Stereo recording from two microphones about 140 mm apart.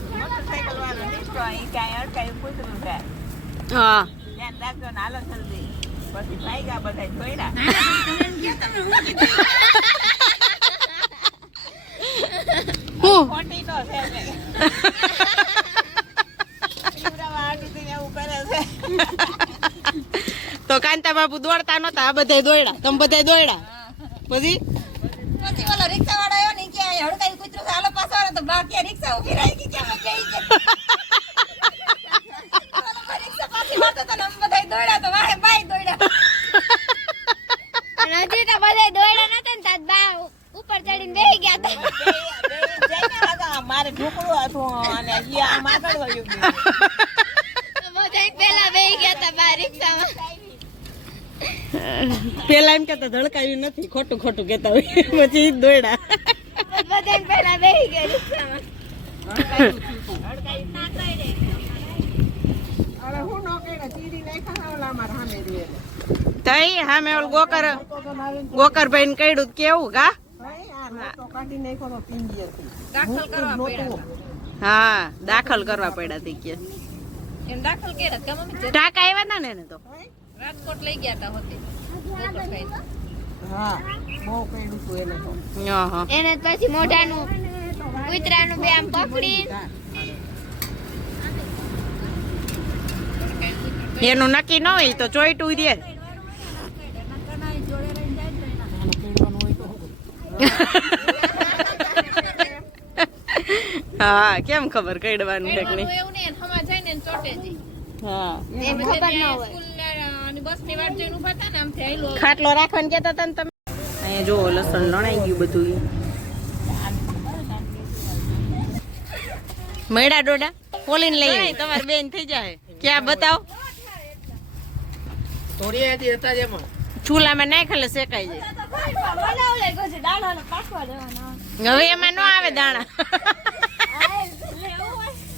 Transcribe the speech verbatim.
motorcycle વાળો નીકળો એ કાંઈ અડકાયું કૂતરું થાય હા ધ્યાન રાખજો ને હાલો જલ્દી પછી ભાગ્યા બધા જોઈડા ખોટી નો છે તો કાંતા બાપુ દોડતા નતા આ બધા દોડ્યા તમે બધા દોડ્યા પછી પછી ઓલો રિક્ષા વાળો આવ્યો ને કે હડકાઈ કૂતરું હાલો પાછો આવે તો બાકી રિક્ષા ઉભી રહી ગઈ કે બેહી ગઈ ઓલો રિક્ષા પાછી મારતો તો અમે બધા દોડ્યા તો વાહે બાઈ દોડ્યા નજી તો બધા દોડ્યા નતા ને તાત બા ઉપર ચડીને બેહી ગયા હતા જઈને લગા મારે ઢોકળું હતું અને ઈ આ માથળ વયું ગયું બધા પેલા બેહી ગયા હતા બા રિક્ષામાં પેલા એમ કેતા ધડકાયું નથી ખોટું ખોટું કેતા હોય પછી દોડ્યા બધા પેલા બેહી ગયા રિક્ષામાં ધડકાયું ના કરે અરે હું નો કેડા ચીડી નાખા ઓલા માર સામે રે તઈ હામે ઓલ ગોકર ગોકરભાઈ ને કઈડું કેવું કા હા દાખલ કરવા પડ્યા હતી કે દાખલ કર્યા કે મમ્મી ટાકા આવ્યા ના ને તો રાજકોટ લઈ ગયા તા હોતી હા બહુ કઈડું તો એને તો હા એને પછી મોઢાનું કૂતરાનું બે આમ પકડી એનું નક્કી ન હોય તો ચોઈટું દે હા કેમ ખબર કઈડવાનું છે કે નહીં એવું નહીં હમા જાય ને ચોટે જી હા એમ ખબર ન હોય સ્કૂલ ની બસ ની વાટ જોઈને ઊભા હતા ને આમ થી આઈલો ખાટલો રાખવાનું કહેતા હતા ને તમે અહીંયા જો લસણ લણાઈ ગયું બધું મેડા ડોડા પોલીન લઈ આવી તમાર બેન થઈ જાય ક્યાં બતાવો તોરી આદી હતા જેમાં ચૂલામાં નાખેલે શેકાઈ જાય હવે એમાં ન આવે દાણા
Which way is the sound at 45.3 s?
Centre (ahead or behind).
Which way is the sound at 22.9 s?
65° left (ahead or behind).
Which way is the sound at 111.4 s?
60° left (ahead or behind).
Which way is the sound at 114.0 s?
15° right (ahead or behind).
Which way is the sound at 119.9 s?
5° right (ahead or behind).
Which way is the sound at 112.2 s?
30° left (ahead or behind).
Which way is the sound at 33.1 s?
55° left (ahead or behind).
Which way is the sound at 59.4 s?
10° left (ahead or behind).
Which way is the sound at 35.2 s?
50° left (ahead or behind).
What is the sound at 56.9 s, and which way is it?
Vehicle, 65° left (ahead or behind).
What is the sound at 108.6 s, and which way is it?
Speech, 90° left.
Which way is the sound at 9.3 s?
25° left (ahead or behind).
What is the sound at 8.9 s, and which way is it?
Snicker, 40° left (ahead or behind).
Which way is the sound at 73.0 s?
55° left (ahead or behind).